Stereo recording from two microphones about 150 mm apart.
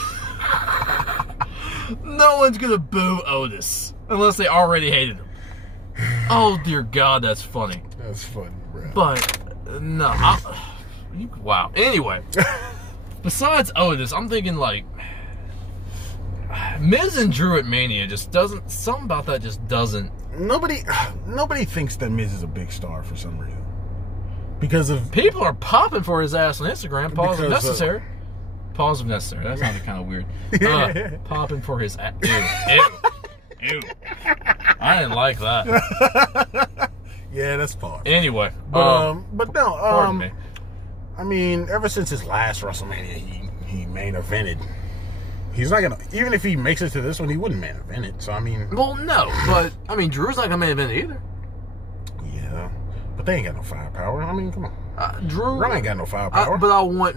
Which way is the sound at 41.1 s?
30° right (ahead or behind).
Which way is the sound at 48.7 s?
25° left (ahead or behind).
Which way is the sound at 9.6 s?
35° left (ahead or behind).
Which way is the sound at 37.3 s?
35° right (ahead or behind).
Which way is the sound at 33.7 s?
55° right (ahead or behind).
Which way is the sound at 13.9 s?
50° left (ahead or behind).